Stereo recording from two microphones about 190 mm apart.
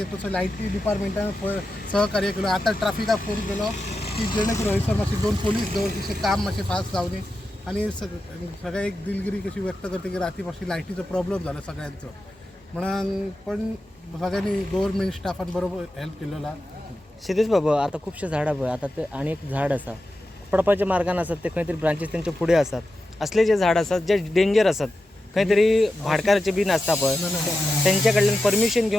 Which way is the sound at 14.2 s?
Centre (ahead or behind).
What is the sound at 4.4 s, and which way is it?
Speech, 15° left (ahead or behind).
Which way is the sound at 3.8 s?
40° left (ahead or behind).